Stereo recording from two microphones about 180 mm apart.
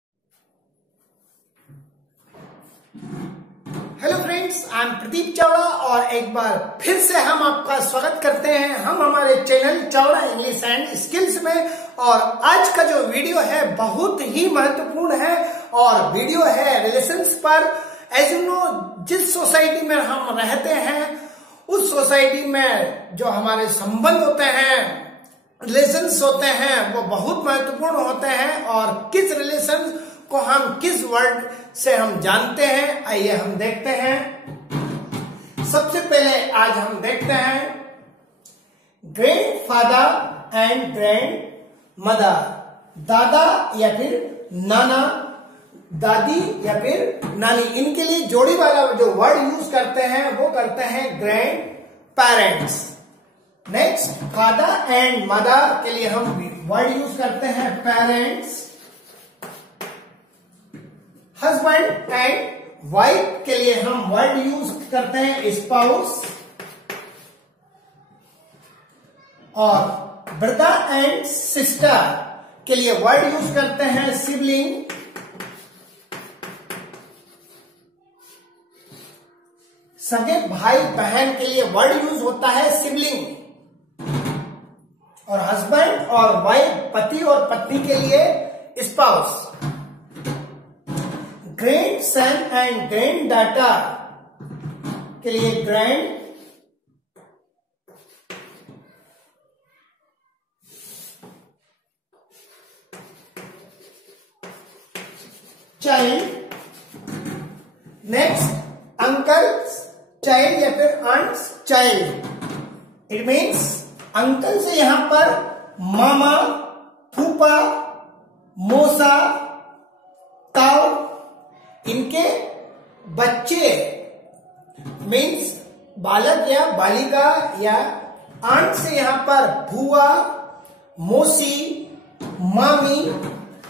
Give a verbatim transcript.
Hello friends, I am Pradeep Chavda और एक बार फिर से हम आपका स्वागत करते हैं हम हमारे channel Chavda English and skills में। और आज का जो वीडियो है बहुत ही महत्वपूर्ण है और वीडियो है रिलेशंस पर। एज यू नो, जिस सोसाइटी में हम रहते हैं उस सोसाइटी में जो हमारे संबंध होते हैं, रिलेशंस होते हैं, वो बहुत महत्वपूर्ण होते हैं। और किस रिलेशन को हम किस वर्ड से हम जानते हैं, आइए हम देखते हैं। सबसे पहले आज हम देखते हैं ग्रैंडफादर एंड ग्रैंड मदर, दादा या फिर नाना, दादी या फिर नानी। इनके लिए जोड़ी वाला जो वर्ड यूज करते हैं वो करते हैं grand parents. Next, father and mother के लिए हम वर्ड यूज करते हैं पेरेंट्स। हस्बैंड एंड वाइफ के लिए हम वर्ड यूज करते हैं स्पाउस। और ब्रदर एंड सिस्टर के लिए वर्ड यूज करते हैं सिबलिंग। सगे भाई बहन के लिए वर्ड यूज होता है सिबलिंग। और हस्बैंड और वाइफ, पति और पत्नी के लिए spouse. Grand son and grand daughter के लिए grand. Child. Next, uncles child या फिर ants child. It means uncle से यहां पर मामा, फूफा, मौसा, ताऊ, इनके बच्चे मीन्स बालक या बालिका। या आंट से यहां पर बुआ, मौसी, मामी,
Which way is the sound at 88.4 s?
10° right (ahead or behind).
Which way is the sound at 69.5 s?
15° right (ahead or behind).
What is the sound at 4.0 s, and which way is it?
A woman's voice, 5° right (ahead or behind).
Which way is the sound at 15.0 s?
15° right (ahead or behind).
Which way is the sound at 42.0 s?
10° right (ahead or behind).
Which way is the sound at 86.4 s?
10° right (ahead or behind).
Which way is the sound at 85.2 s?
15° right (ahead or behind).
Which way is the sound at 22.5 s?
10° right (ahead or behind).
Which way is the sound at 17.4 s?
Centre (ahead or behind).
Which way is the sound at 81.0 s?
30° right (ahead or behind).